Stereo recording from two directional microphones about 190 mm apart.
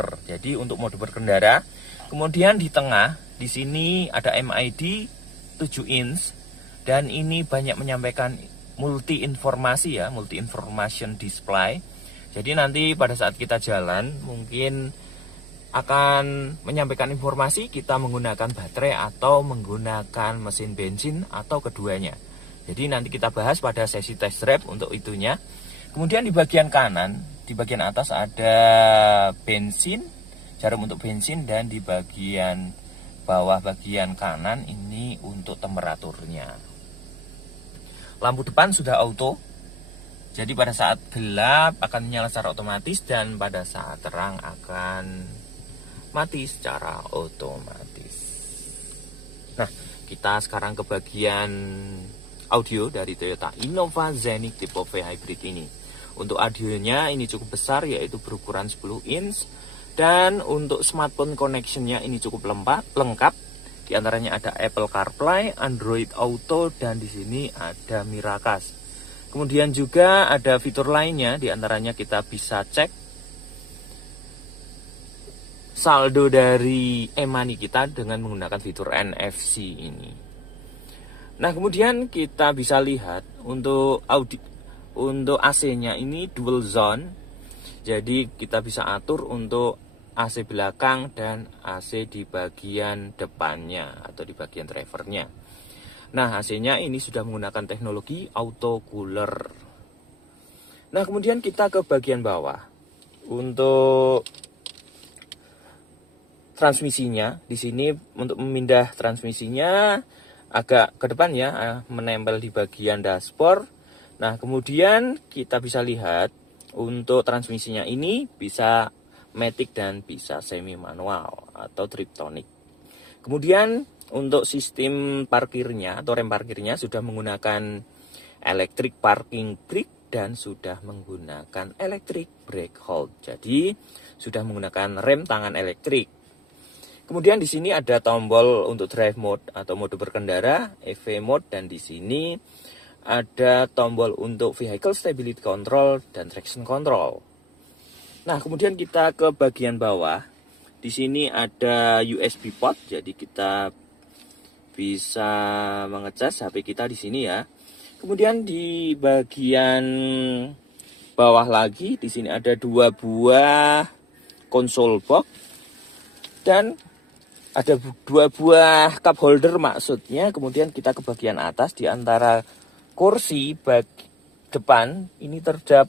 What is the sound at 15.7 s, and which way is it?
Speech, 20° left (ahead or behind).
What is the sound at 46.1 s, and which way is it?
Speech, 20° left (ahead or behind).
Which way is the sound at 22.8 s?
20° left (ahead or behind).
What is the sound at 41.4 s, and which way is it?
Speech, 15° left (ahead or behind).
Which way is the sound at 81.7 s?
25° left (ahead or behind).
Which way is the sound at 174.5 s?
15° left (ahead or behind).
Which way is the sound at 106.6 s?
15° left (ahead or behind).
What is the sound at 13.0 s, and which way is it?
Speech, 15° left (ahead or behind).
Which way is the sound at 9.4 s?
15° left (ahead or behind).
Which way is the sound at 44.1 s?
15° left (ahead or behind).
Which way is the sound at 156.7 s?
10° left (ahead or behind).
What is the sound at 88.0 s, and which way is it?
Speech, 20° left (ahead or behind).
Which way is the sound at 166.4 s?
25° left (ahead or behind).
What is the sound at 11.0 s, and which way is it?
Speech, 15° left (ahead or behind).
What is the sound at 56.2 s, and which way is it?
Speech, 20° left (ahead or behind).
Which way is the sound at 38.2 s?
20° left (ahead or behind).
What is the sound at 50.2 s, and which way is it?
Speech, 15° left (ahead or behind).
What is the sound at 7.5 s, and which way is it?
Speech, 15° left (ahead or behind).